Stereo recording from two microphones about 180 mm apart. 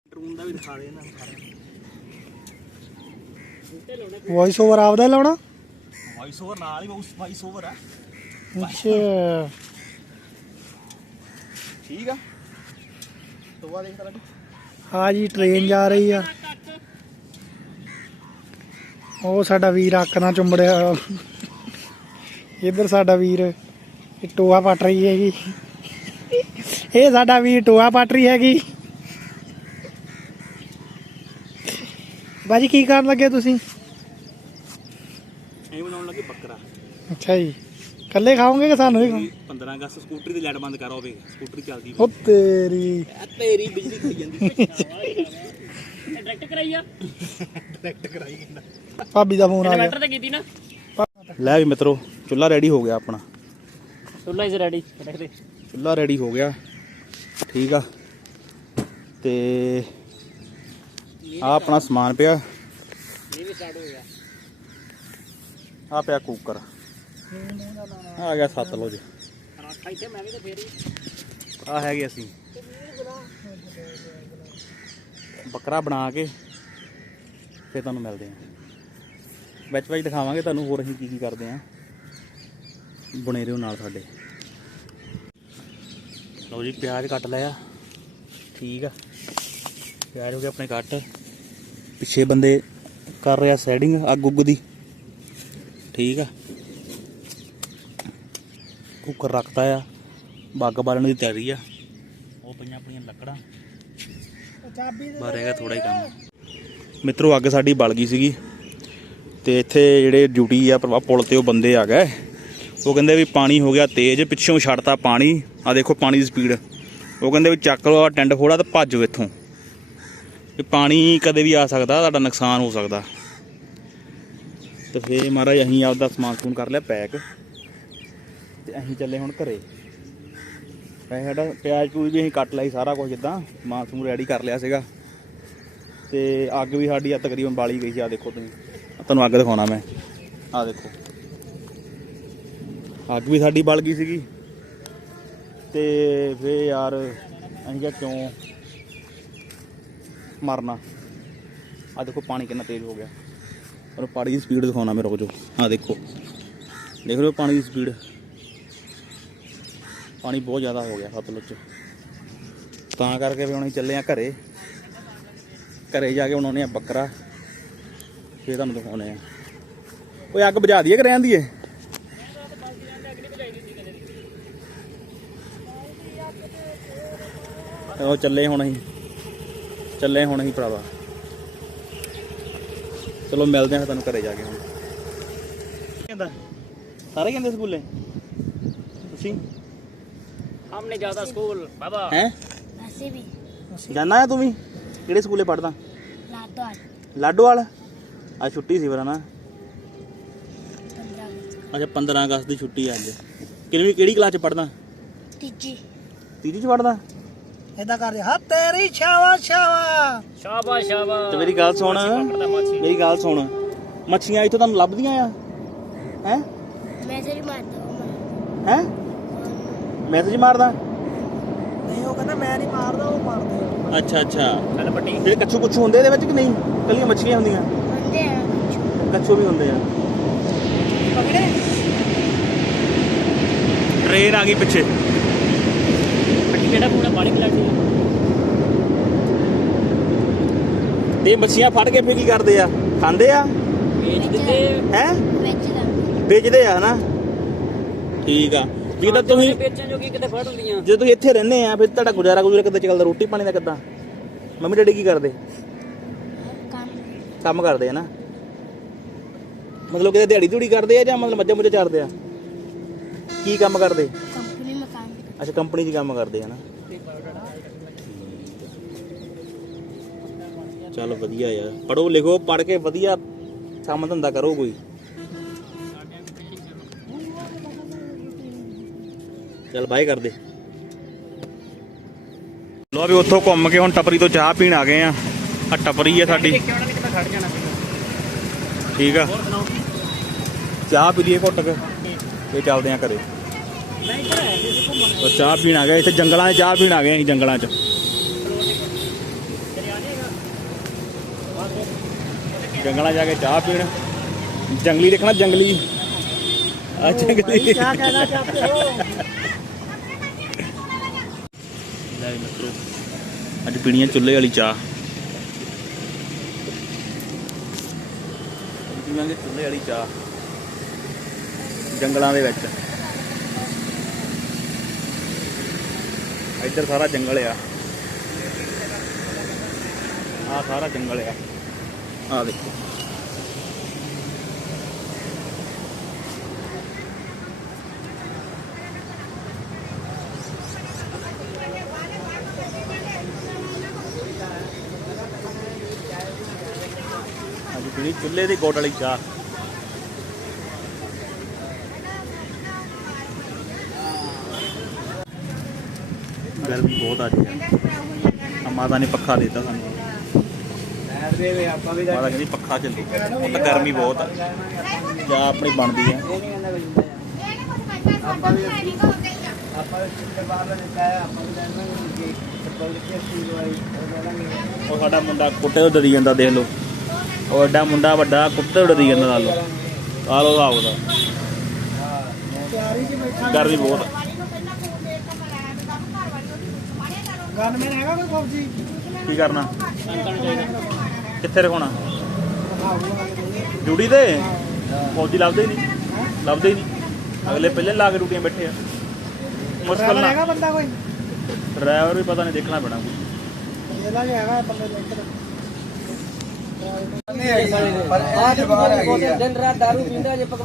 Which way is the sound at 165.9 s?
20° right (ahead or behind).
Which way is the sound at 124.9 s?
40° left (ahead or behind).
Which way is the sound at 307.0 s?
55° left (ahead or behind).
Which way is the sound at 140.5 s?
25° right (ahead or behind).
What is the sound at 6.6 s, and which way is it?
Speech, centre (ahead or behind).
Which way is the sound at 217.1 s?
10° left (ahead or behind).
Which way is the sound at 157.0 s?
25° right (ahead or behind).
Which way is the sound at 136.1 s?
15° right (ahead or behind).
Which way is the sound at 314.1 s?
25° right (ahead or behind).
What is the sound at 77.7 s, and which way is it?
Speech, 10° left (ahead or behind).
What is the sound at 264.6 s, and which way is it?
Music, 20° left (ahead or behind).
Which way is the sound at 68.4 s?
15° left (ahead or behind).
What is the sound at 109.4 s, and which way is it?
Speech, 5° right (ahead or behind).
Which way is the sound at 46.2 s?
35° left (ahead or behind).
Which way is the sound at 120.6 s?
Centre (ahead or behind).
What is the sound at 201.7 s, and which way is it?
A man's voice, 30° right (ahead or behind).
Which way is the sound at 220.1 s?
25° right (ahead or behind).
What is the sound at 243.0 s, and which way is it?
Speech, 15° right (ahead or behind).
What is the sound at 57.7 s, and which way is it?
Speech, 20° left (ahead or behind).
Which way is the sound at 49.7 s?
20° right (ahead or behind).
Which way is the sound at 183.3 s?
25° right (ahead or behind).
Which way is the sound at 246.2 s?
15° right (ahead or behind).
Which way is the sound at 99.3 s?
40° right (ahead or behind).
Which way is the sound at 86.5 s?
5° left (ahead or behind).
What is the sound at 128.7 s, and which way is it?
Speech, 10° right (ahead or behind).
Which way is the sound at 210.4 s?
15° left (ahead or behind).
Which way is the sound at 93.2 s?
45° right (ahead or behind).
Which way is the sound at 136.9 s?
10° right (ahead or behind).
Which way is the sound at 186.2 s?
Centre (ahead or behind).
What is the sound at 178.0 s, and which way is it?
A man's voice, 20° right (ahead or behind).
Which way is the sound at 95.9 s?
60° right (ahead or behind).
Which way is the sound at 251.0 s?
35° right (ahead or behind).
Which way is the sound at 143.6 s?
25° right (ahead or behind).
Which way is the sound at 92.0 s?
75° right (ahead or behind).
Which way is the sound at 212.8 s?
20° right (ahead or behind).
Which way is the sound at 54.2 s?
20° right (ahead or behind).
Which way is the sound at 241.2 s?
30° right (ahead or behind).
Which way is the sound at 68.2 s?
20° left (ahead or behind).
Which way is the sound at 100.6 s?
25° right (ahead or behind).